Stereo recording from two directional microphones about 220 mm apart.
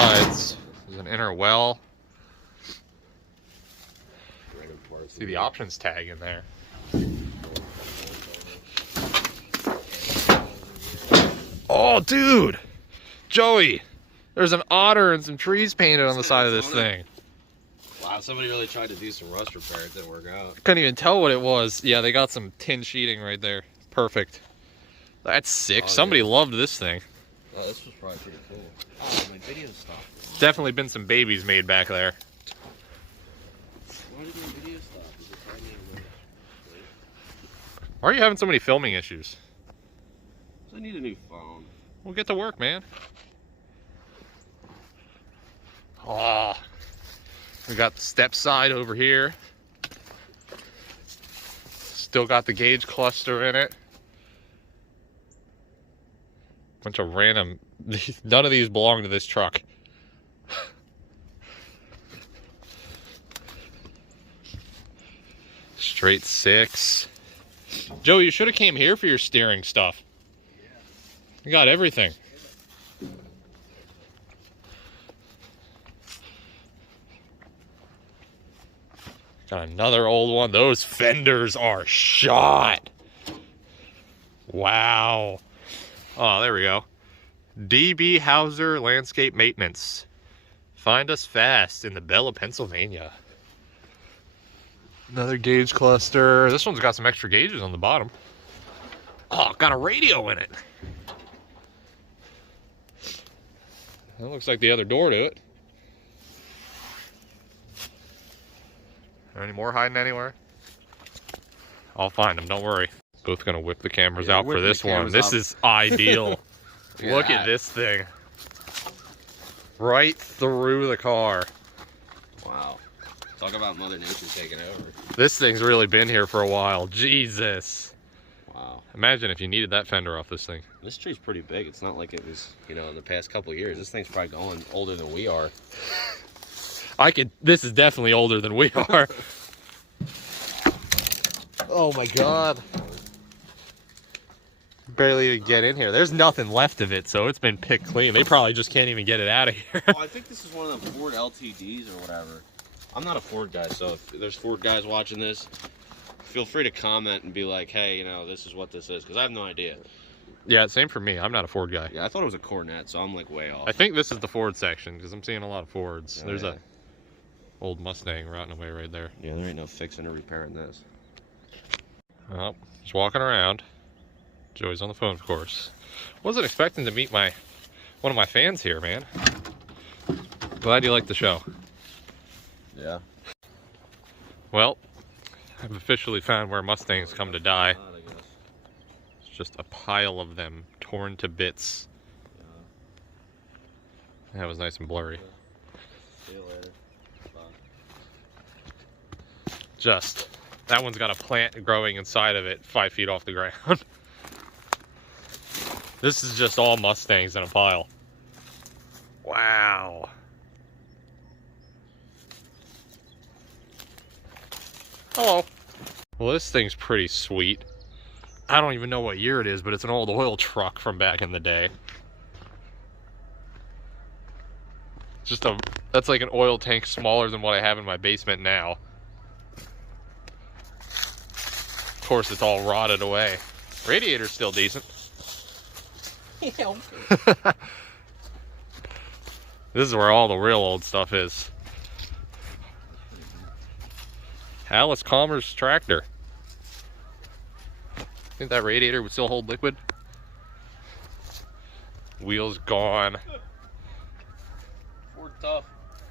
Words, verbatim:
sides. There's an inner well. See the options tag in there. Oh, dude! Joey! There's an otter and some trees painted on the side of this thing. Wow, somebody really tried to do some rust repair. It didn't work out. Couldn't even tell what it was. Yeah, they got some tin sheeting right there. Perfect. That's sick. Oh, somebody yeah. loved this thing. Oh, this was probably pretty cool. Oh, my video stopped. Definitely been some babies made back there. Why did my video stop? Is it finding a Why are you having so many filming issues? I need a new phone. We'll get to work, man. Oh, we got the step side over here. Still got the gauge cluster in it. Bunch of random, none of these belong to this truck. Straight six. Joe, you should have came here for your steering stuff. You got everything. Got another old one. Those fenders are shot. Wow. Oh, there we go. D B Hauser Landscape Maintenance. Find us fast in the Bella, Pennsylvania. Another gauge cluster. This one's got some extra gauges on the bottom. Oh, got a radio in it. That looks like the other door to it. Any more hiding anywhere? I'll find them, don't worry. Both gonna whip the cameras yeah, out for this one. This out. is ideal. yeah. Look at this thing. Right through the car. Wow. Talk about Mother Nature taking over. This thing's really been here for a while. Jesus. Wow. Imagine if you needed that fender off this thing. This tree's pretty big. It's not like it was, you know, in the past couple of years. This thing's probably going older than we are. I could, this is definitely older than we are. Oh my God. Barely even get in here. There's nothing left of it, so it's been picked clean. They probably just can't even get it out of here. Oh, I think this is one of the Ford L T Ds or whatever. I'm not a Ford guy, so if there's Ford guys watching this, feel free to comment and be like, hey, you know, this is what this is, because I have no idea. Yeah, same for me. I'm not a Ford guy. Yeah, I thought it was a Cornet, so I'm like way off. I think this is the Ford section, because I'm seeing a lot of Fords. Oh, there's yeah. a old Mustang rotting away right there. Yeah, there ain't no fixing or repairing this. Well, just walking around. Joey's on the phone, of course. Wasn't expecting to meet my one of my fans here, man. Glad you liked the show. Yeah. Well, I've officially found where Mustangs come to die. It's just a pile of them torn to bits. Yeah. That was nice and blurry. See you later. Bye. Just, that one's got a plant growing inside of it five feet off the ground. This is just all Mustangs in a pile. Wow. Hello. Well, this thing's pretty sweet. I don't even know what year it is, but it's an old oil truck from back in the day. Just a, that's like an oil tank smaller than what I have in my basement now. Of course, it's all rotted away. Radiator's still decent. Yeah, okay. This is where all the real old stuff is. Alice Commerce tractor. Think that radiator would still hold liquid? Wheels gone. Ford tough.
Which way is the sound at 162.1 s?
50° left (ahead or behind).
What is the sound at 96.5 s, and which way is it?
Speech, 5° left (ahead or behind).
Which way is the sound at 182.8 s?
15° left (ahead or behind).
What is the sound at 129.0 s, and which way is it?
Speech, 5° left (ahead or behind).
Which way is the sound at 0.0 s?
20° left (ahead or behind).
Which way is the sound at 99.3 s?
25° left (ahead or behind).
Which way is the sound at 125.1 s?
20° left (ahead or behind).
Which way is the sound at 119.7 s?
10° left (ahead or behind).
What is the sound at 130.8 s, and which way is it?
Speech, 55° left (ahead or behind).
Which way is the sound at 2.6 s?
15° left (ahead or behind).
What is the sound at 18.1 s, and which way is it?
Speech, 40° left (ahead or behind).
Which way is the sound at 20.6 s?
10° left (ahead or behind).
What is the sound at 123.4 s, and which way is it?
Speech, 45° left (ahead or behind).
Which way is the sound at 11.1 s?
25° left (ahead or behind).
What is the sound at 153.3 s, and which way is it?
Speech, 40° left (ahead or behind).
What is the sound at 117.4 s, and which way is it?
Speech, 10° left (ahead or behind).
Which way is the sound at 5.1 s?
5° right (ahead or behind).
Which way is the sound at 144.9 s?
15° left (ahead or behind).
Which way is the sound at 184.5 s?
10° left (ahead or behind).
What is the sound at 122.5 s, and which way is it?
Fowl, 40° left (ahead or behind).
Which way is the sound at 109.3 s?
15° left (ahead or behind).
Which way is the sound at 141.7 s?
35° left (ahead or behind).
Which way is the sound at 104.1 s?
35° left (ahead or behind).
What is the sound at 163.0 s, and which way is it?
Speech, 55° left (ahead or behind).